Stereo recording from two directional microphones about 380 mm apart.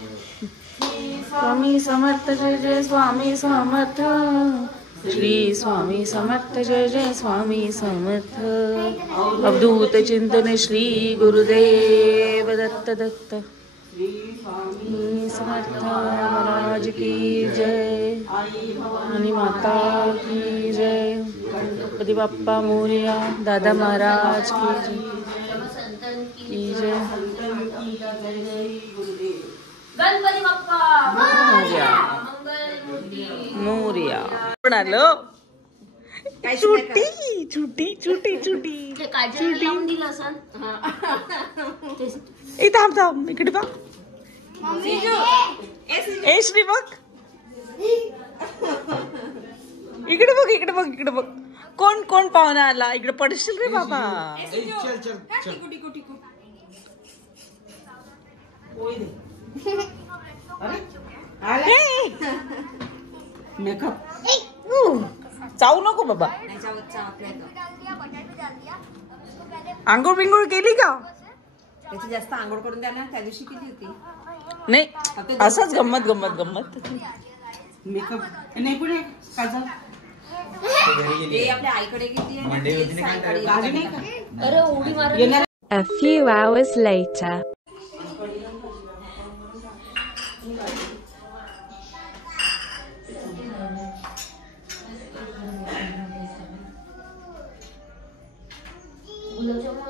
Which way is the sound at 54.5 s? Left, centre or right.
Centre.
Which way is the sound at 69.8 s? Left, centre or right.
Centre.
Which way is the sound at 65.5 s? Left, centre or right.
Centre.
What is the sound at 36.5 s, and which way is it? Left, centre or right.
Speech, centre.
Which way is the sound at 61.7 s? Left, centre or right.
Centre.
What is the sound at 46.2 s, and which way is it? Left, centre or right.
A woman's voice, centre.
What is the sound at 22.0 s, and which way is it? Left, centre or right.
Speech, centre.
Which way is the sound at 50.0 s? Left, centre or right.
Centre.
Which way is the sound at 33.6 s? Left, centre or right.
Centre.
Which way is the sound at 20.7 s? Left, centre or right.
Centre.